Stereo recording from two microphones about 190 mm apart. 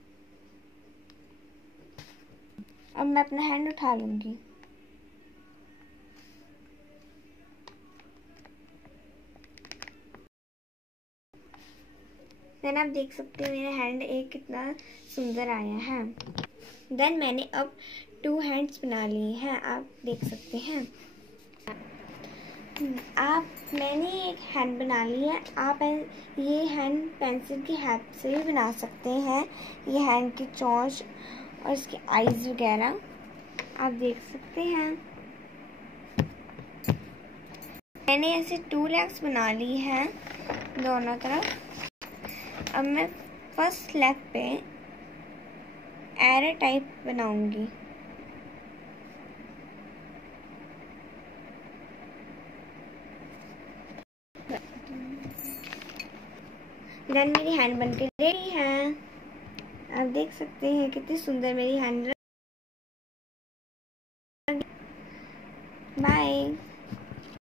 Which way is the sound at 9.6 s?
10° left (ahead or behind).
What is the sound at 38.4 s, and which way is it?
A woman's voice, 35° right (ahead or behind).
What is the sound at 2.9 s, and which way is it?
A woman's voice, 25° right (ahead or behind).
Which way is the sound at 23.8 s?
25° left (ahead or behind).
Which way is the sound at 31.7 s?
25° right (ahead or behind).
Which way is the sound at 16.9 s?
25° right (ahead or behind).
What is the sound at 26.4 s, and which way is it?
A child's voice, 25° right (ahead or behind).